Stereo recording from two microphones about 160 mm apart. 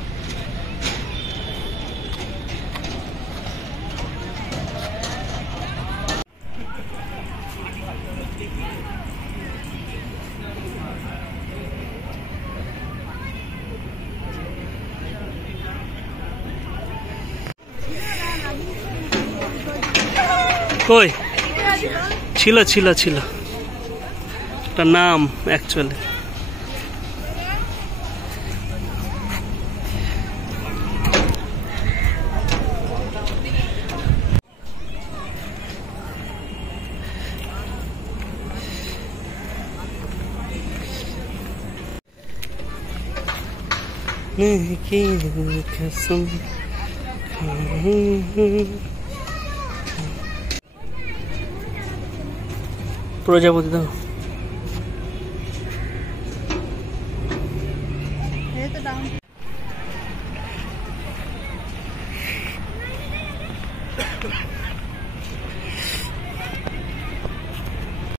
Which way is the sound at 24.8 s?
5° right (ahead or behind).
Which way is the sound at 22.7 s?
Centre (ahead or behind).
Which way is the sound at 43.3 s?
25° left (ahead or behind).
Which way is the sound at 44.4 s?
Centre (ahead or behind).